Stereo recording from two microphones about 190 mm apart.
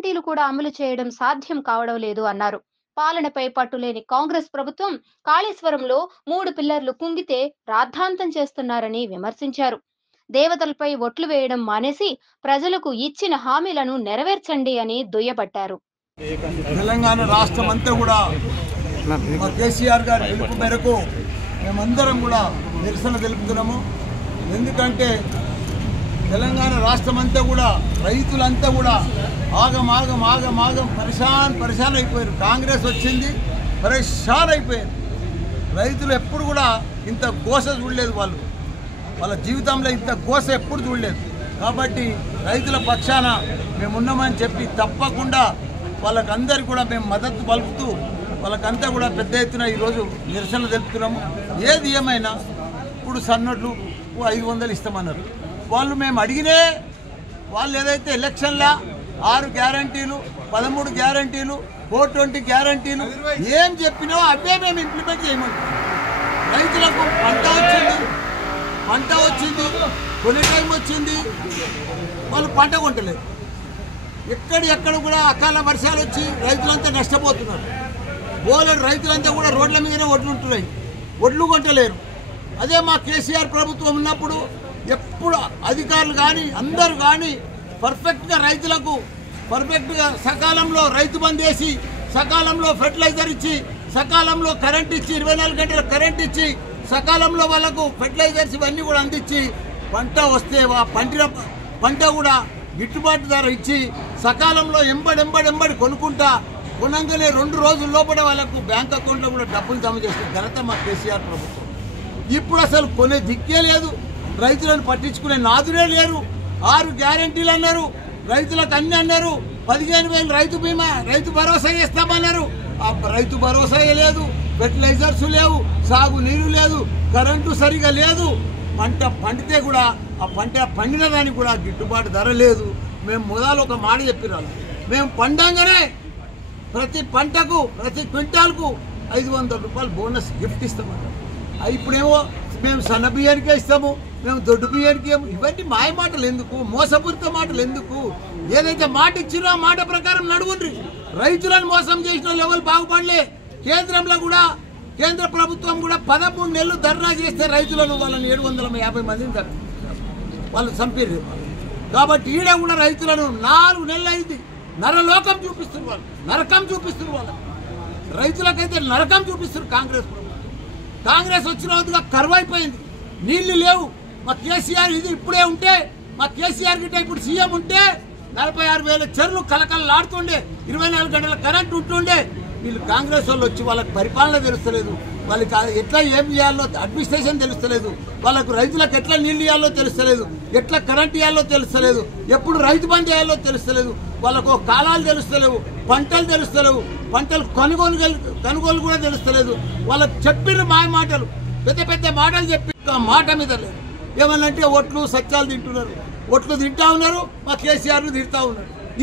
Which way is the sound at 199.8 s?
25° right (ahead or behind).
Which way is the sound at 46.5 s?
5° right (ahead or behind).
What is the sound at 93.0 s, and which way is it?
A man's voice, 30° right (ahead or behind).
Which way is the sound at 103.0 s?
25° right (ahead or behind).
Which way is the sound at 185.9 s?
25° right (ahead or behind).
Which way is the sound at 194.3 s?
25° right (ahead or behind).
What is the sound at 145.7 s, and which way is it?
A man's voice, 25° right (ahead or behind).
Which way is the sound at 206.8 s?
25° right (ahead or behind).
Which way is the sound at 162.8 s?
30° right (ahead or behind).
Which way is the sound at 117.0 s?
25° right (ahead or behind).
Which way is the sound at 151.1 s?
25° right (ahead or behind).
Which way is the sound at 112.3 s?
25° right (ahead or behind).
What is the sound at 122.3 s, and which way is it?
A man's voice, 30° right (ahead or behind).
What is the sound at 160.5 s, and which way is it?
A man's voice, 25° right (ahead or behind).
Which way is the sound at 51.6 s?
Centre (ahead or behind).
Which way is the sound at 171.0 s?
25° right (ahead or behind).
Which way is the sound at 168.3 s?
25° right (ahead or behind).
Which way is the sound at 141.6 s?
20° right (ahead or behind).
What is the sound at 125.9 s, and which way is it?
A man's voice, 30° right (ahead or behind).